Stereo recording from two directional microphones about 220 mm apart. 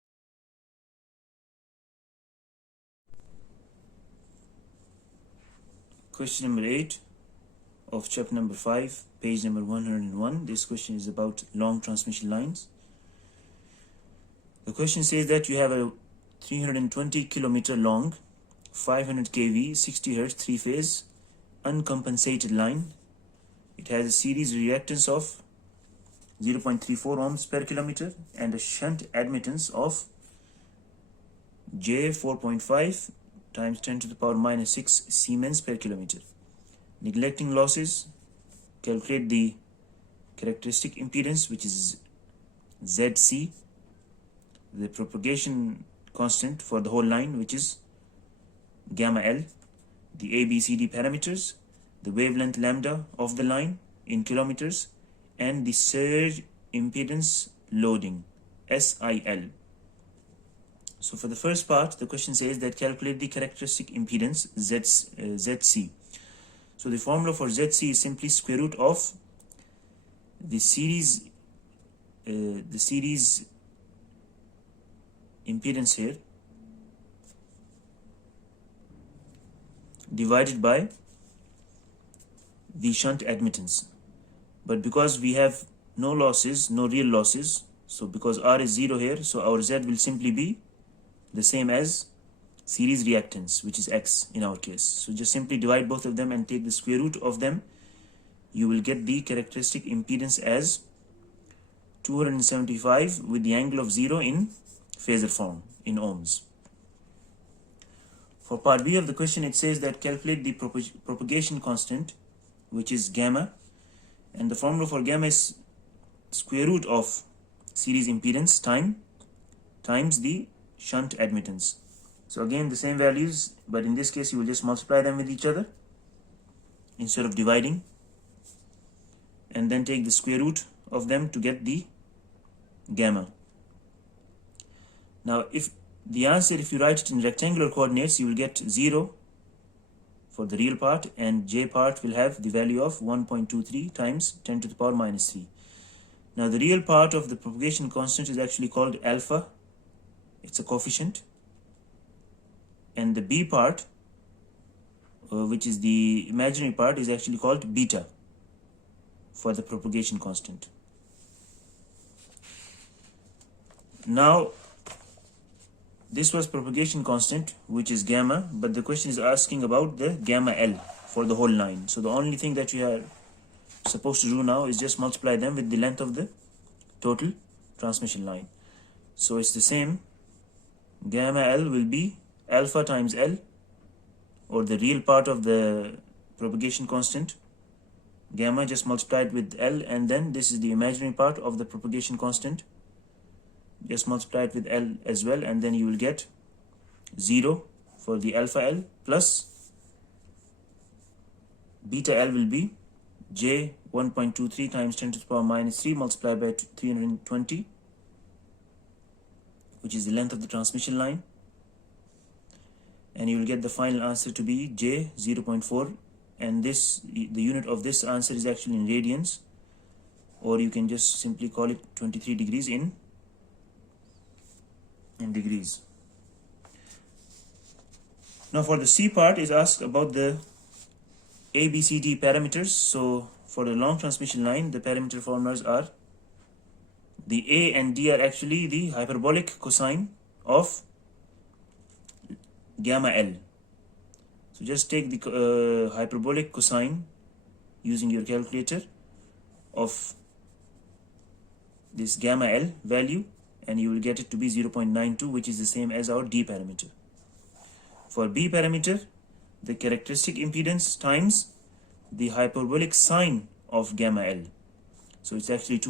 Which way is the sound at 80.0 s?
25° right (ahead or behind).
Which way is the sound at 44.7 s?
30° right (ahead or behind).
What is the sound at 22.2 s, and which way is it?
Speech, 25° right (ahead or behind).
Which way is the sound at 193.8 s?
30° right (ahead or behind).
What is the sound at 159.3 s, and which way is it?
Speech, 25° right (ahead or behind).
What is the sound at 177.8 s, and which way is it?
Speech, 25° right (ahead or behind).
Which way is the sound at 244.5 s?
30° right (ahead or behind).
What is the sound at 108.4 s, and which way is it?
Speech, 20° right (ahead or behind).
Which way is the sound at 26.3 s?
20° right (ahead or behind).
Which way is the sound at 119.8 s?
25° right (ahead or behind).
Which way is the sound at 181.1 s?
25° right (ahead or behind).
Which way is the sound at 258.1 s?
25° right (ahead or behind).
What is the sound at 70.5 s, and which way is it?
Speech, 25° right (ahead or behind).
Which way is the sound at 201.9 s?
20° right (ahead or behind).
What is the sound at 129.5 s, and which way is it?
Speech, 30° right (ahead or behind).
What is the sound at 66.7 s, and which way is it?
Speech, 25° right (ahead or behind).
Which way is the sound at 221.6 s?
25° right (ahead or behind).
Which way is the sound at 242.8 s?
30° right (ahead or behind).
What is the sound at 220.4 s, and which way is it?
Speech, 25° right (ahead or behind).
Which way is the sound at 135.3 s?
25° right (ahead or behind).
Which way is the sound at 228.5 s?
30° right (ahead or behind).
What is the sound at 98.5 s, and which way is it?
Speech, 25° right (ahead or behind).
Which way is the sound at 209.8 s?
25° right (ahead or behind).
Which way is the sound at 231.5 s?
25° right (ahead or behind).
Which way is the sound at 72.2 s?
25° right (ahead or behind).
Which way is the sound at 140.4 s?
25° right (ahead or behind).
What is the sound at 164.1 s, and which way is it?
Speech, 25° right (ahead or behind).